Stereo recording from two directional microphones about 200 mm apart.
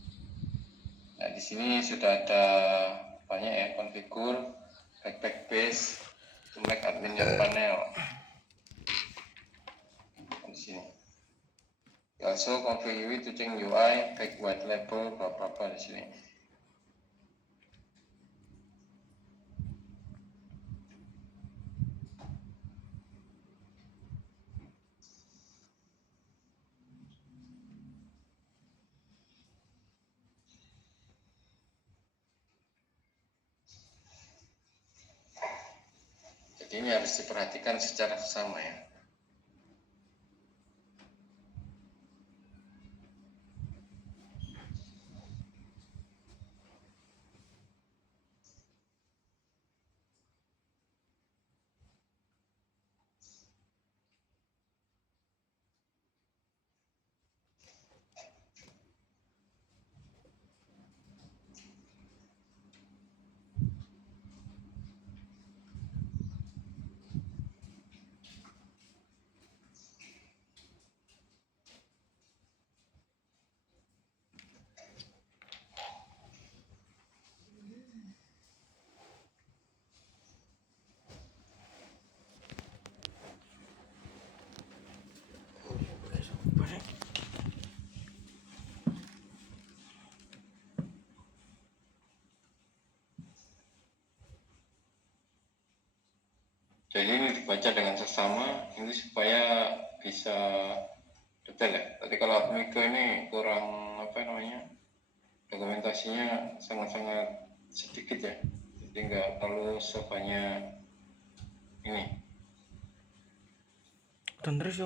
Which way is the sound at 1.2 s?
15° left (ahead or behind).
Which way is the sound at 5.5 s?
Centre (ahead or behind).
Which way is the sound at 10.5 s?
15° left (ahead or behind).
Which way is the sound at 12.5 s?
15° left (ahead or behind).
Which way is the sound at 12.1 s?
15° left (ahead or behind).